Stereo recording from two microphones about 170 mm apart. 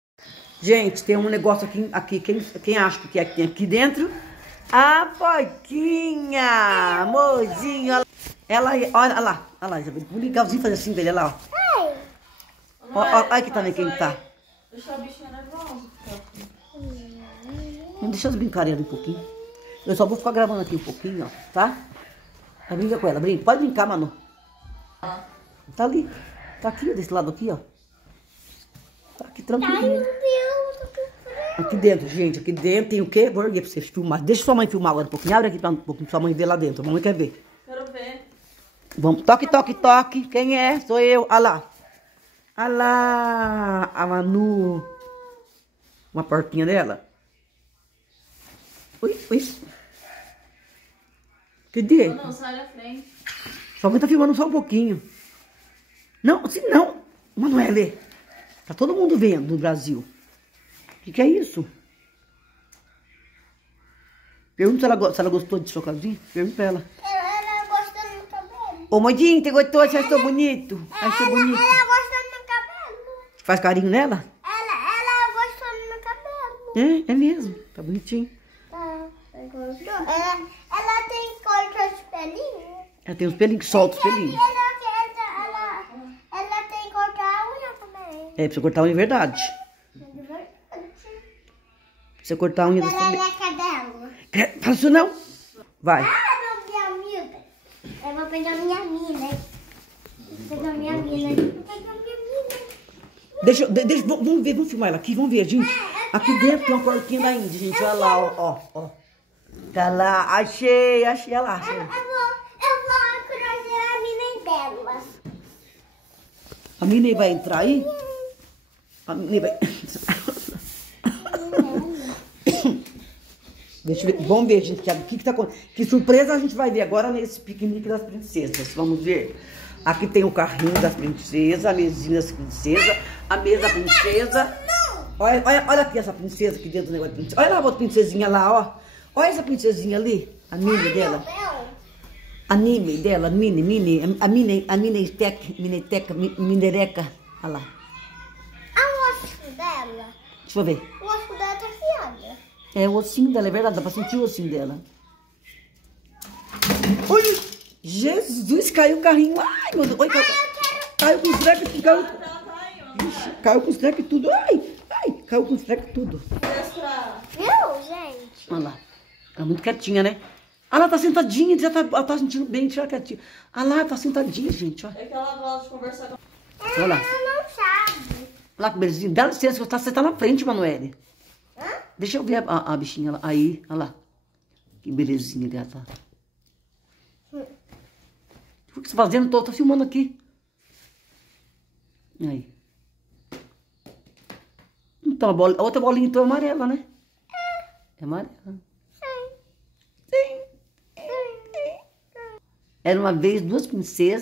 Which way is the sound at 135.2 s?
25° right (ahead or behind).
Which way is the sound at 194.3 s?
25° left (ahead or behind).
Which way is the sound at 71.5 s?
20° left (ahead or behind).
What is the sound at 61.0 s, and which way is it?
Speech, 5° left (ahead or behind).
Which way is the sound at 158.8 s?
40° right (ahead or behind).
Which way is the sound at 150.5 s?
30° right (ahead or behind).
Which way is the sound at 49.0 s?
10° right (ahead or behind).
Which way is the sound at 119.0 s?
25° right (ahead or behind).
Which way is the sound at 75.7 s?
10° right (ahead or behind).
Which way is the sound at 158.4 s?
35° right (ahead or behind).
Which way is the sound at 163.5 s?
45° right (ahead or behind).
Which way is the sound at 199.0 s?
10° right (ahead or behind).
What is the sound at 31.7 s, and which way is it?
Speech, 15° right (ahead or behind).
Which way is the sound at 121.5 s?
15° right (ahead or behind).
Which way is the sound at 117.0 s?
40° right (ahead or behind).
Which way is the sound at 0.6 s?
15° right (ahead or behind).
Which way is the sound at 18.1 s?
5° right (ahead or behind).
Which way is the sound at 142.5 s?
25° right (ahead or behind).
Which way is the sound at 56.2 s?
10° right (ahead or behind).